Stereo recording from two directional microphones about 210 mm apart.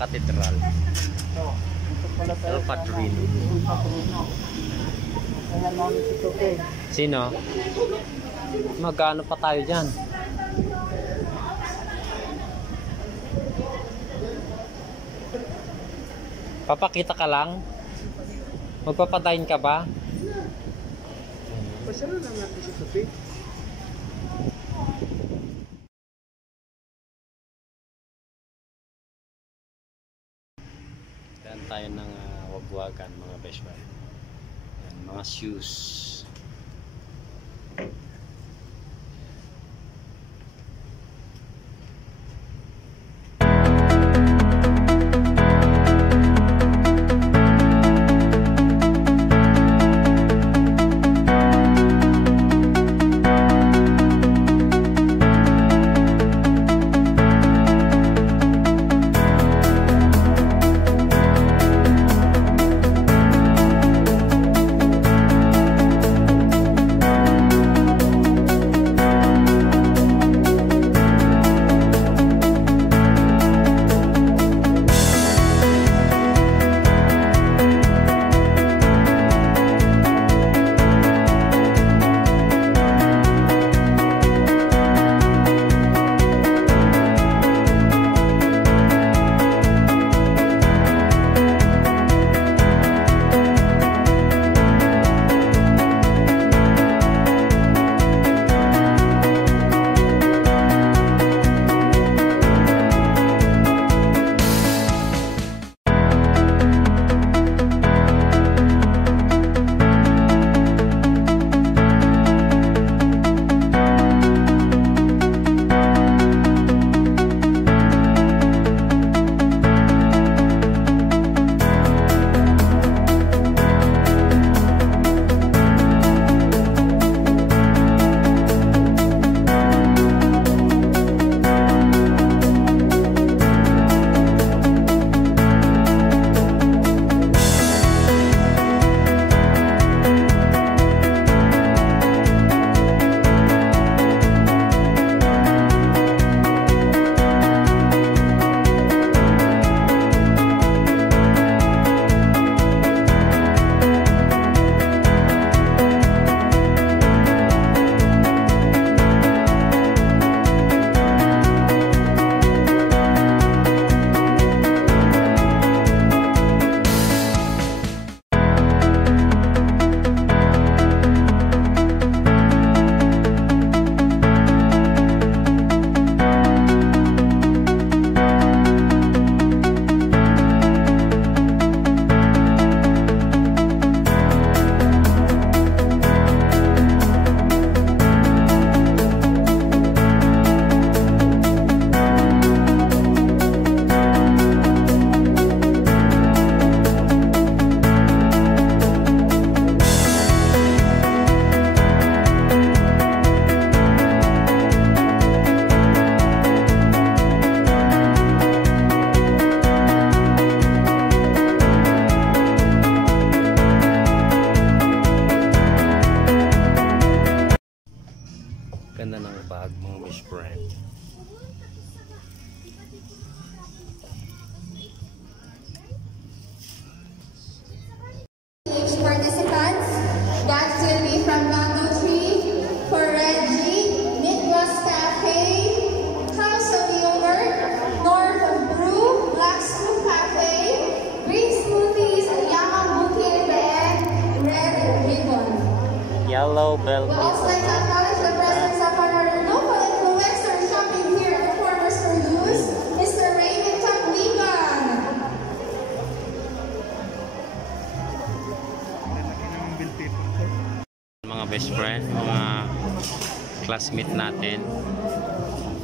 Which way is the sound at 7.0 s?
15° left (ahead or behind).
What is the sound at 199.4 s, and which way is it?
Music, centre (ahead or behind).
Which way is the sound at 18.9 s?
25° left (ahead or behind).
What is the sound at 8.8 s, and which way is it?
Speech, 10° left (ahead or behind).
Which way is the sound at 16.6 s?
20° left (ahead or behind).